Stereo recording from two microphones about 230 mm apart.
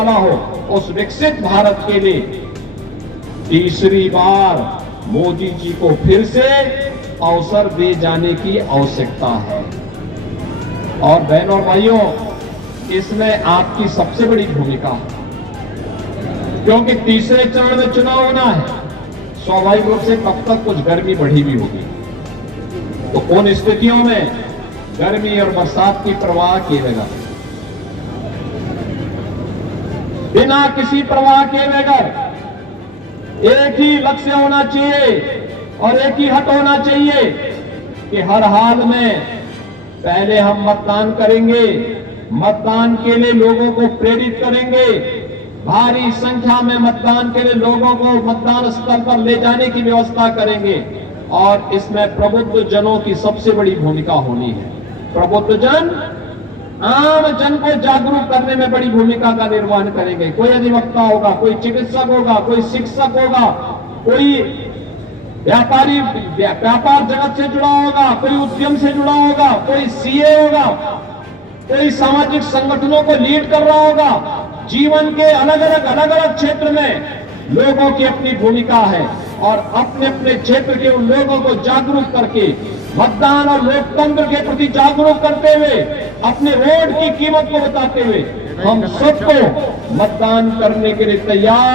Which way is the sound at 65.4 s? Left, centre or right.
Centre.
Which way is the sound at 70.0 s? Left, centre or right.
Centre.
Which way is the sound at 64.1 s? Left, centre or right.
Centre.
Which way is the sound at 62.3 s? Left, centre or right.
Centre.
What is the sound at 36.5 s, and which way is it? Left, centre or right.
A man's voice, centre.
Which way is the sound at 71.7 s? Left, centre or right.
Centre.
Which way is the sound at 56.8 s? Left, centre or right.
Centre.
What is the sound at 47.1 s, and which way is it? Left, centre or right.
A man's voice, left.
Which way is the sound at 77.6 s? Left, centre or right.
Centre.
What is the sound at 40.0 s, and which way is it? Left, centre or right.
A man's voice, centre.